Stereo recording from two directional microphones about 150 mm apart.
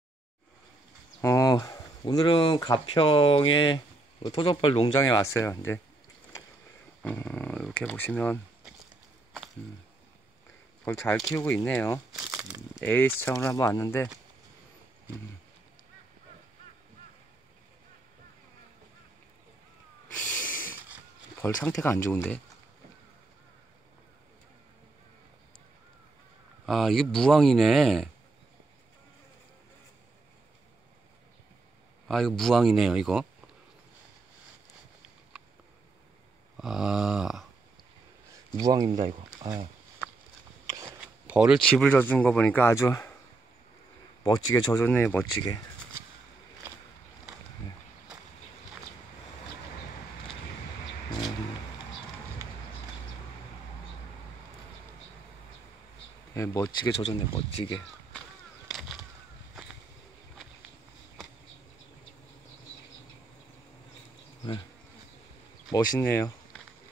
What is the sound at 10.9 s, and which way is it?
Speech, 20° left (ahead or behind).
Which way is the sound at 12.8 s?
10° left (ahead or behind).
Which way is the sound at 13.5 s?
20° left (ahead or behind).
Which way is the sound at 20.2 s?
10° left (ahead or behind).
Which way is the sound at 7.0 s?
5° left (ahead or behind).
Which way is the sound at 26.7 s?
Centre (ahead or behind).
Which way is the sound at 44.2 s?
30° left (ahead or behind).